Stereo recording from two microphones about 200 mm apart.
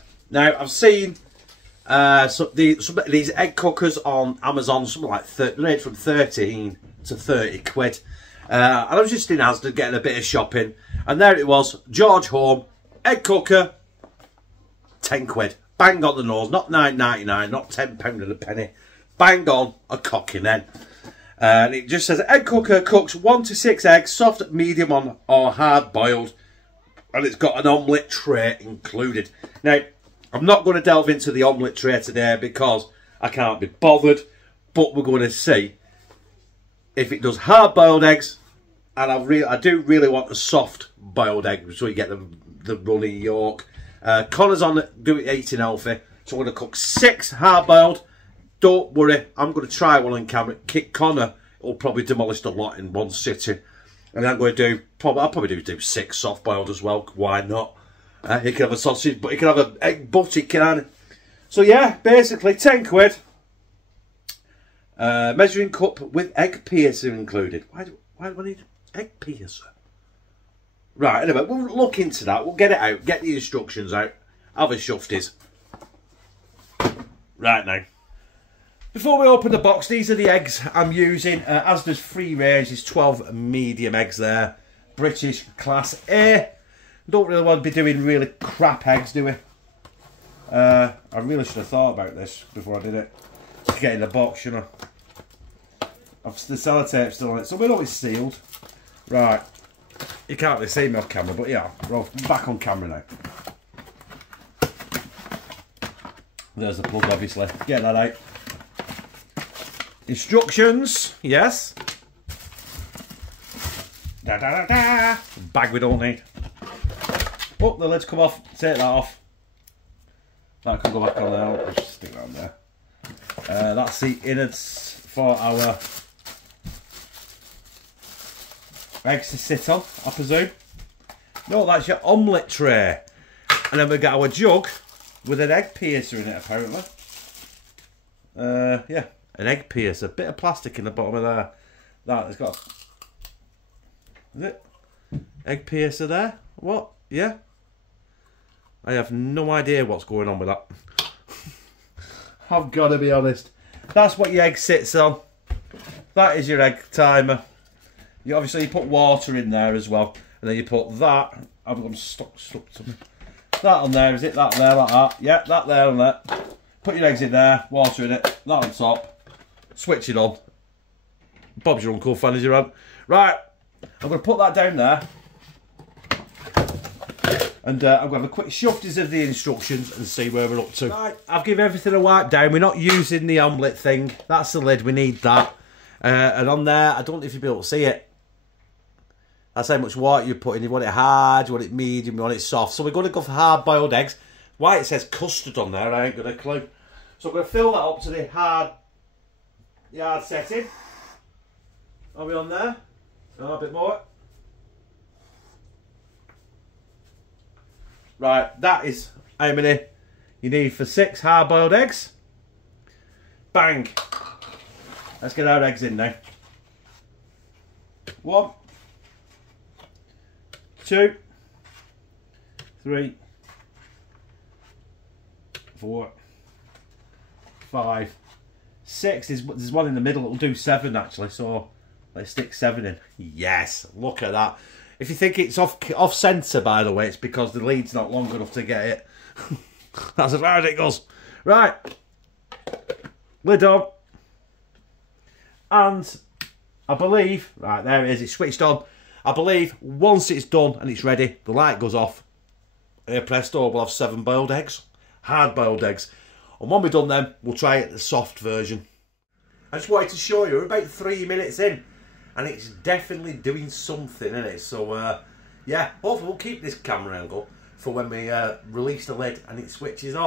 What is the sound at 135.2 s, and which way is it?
Speech, 65° left (ahead or behind).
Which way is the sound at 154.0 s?
50° left (ahead or behind).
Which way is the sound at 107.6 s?
60° left (ahead or behind).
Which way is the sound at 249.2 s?
35° left (ahead or behind).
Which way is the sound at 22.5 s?
Centre (ahead or behind).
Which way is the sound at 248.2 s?
60° left (ahead or behind).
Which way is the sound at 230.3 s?
50° left (ahead or behind).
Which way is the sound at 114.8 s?
55° left (ahead or behind).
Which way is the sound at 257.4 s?
40° left (ahead or behind).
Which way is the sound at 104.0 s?
5° left (ahead or behind).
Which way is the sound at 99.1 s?
65° left (ahead or behind).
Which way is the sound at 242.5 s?
10° left (ahead or behind).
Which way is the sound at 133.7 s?
70° left (ahead or behind).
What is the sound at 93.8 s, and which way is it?
Speech, 65° left (ahead or behind).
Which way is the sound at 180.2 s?
40° left (ahead or behind).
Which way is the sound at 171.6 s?
50° left (ahead or behind).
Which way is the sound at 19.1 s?
Centre (ahead or behind).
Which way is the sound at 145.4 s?
45° left (ahead or behind).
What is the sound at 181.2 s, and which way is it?
Speech, 60° left (ahead or behind).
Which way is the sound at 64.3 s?
5° left (ahead or behind).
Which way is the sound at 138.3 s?
60° left (ahead or behind).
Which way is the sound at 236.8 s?
60° left (ahead or behind).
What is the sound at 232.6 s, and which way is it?
Speech, 55° left (ahead or behind).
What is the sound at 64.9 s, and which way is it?
Speech, 5° left (ahead or behind).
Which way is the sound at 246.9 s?
35° left (ahead or behind).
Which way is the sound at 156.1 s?
60° left (ahead or behind).